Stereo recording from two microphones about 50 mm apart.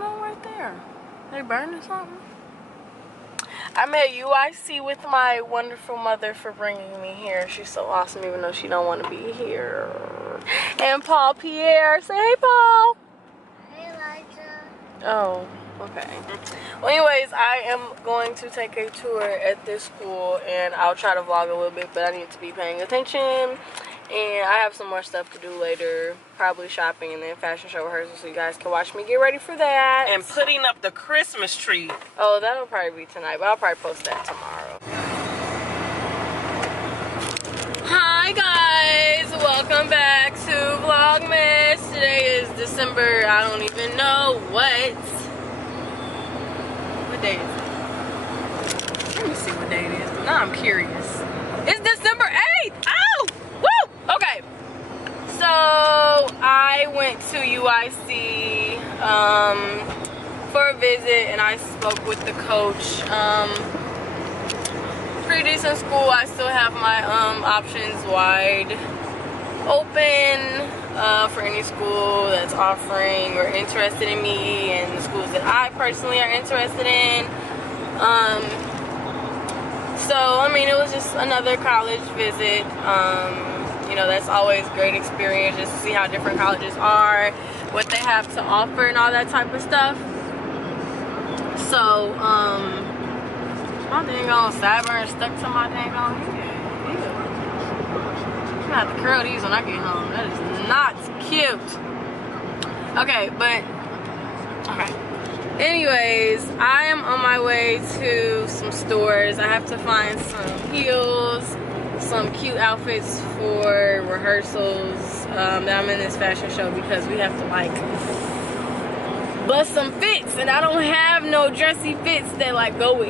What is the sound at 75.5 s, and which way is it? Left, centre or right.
Speech, left.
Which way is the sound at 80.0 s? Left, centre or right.
Centre.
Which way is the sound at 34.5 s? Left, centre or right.
Right.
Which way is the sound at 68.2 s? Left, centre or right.
Centre.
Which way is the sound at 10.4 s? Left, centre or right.
Right.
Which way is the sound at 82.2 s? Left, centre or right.
Centre.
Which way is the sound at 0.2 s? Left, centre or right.
Centre.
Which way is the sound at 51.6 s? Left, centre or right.
Centre.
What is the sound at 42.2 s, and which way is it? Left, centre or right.
Music, centre.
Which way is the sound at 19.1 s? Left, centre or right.
Centre.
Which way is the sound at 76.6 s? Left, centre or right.
Left.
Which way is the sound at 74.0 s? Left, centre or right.
Centre.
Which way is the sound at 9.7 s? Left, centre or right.
Centre.